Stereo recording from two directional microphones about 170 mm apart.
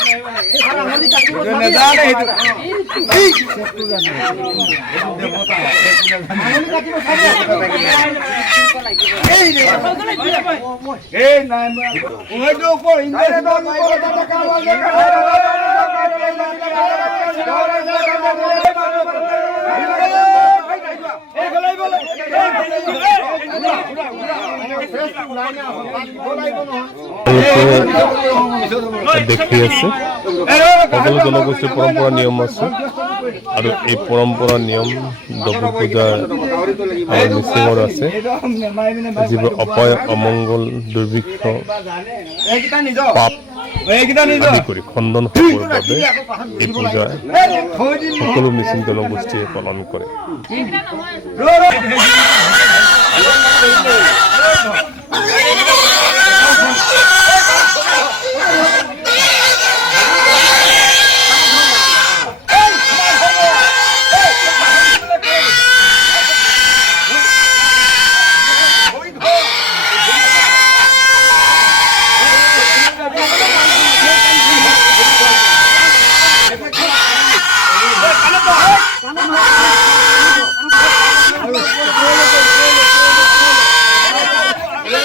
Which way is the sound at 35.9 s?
15° left (ahead or behind).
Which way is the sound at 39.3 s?
20° left (ahead or behind).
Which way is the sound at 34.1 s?
15° left (ahead or behind).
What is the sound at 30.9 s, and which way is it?
Speech, 10° left (ahead or behind).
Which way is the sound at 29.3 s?
15° left (ahead or behind).